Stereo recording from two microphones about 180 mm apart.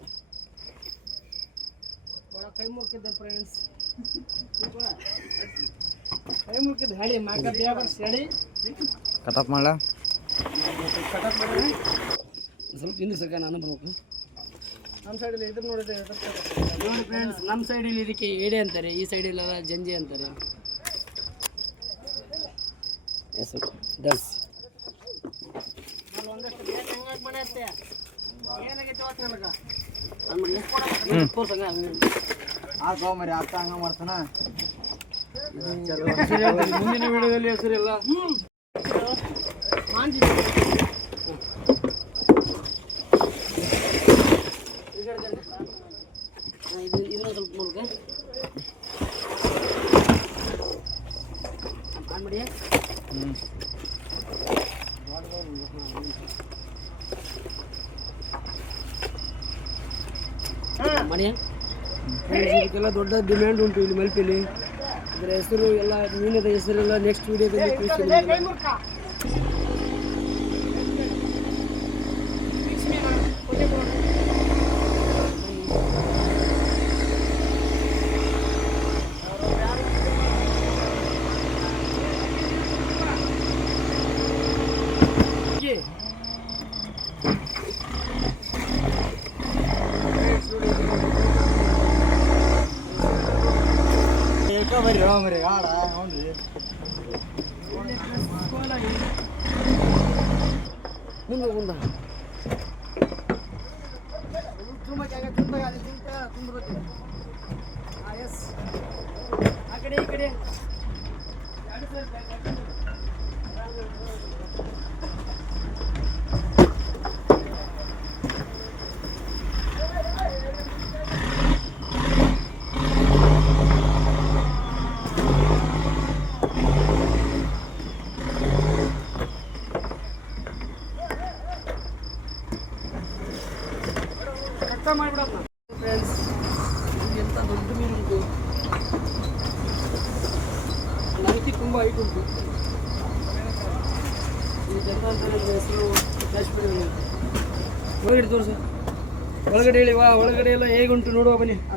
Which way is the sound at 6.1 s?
10° right (ahead or behind).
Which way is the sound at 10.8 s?
Centre (ahead or behind).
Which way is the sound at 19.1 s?
70° right (ahead or behind).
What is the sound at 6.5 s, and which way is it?
Speech, 30° right (ahead or behind).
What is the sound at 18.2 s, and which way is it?
Speech, 90° right.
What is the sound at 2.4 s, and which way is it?
Cricket, 65° right (ahead or behind).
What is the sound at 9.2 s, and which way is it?
Speech, 20° left (ahead or behind).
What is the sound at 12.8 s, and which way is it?
Cricket, 60° right (ahead or behind).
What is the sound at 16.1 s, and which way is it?
Speech, centre (ahead or behind).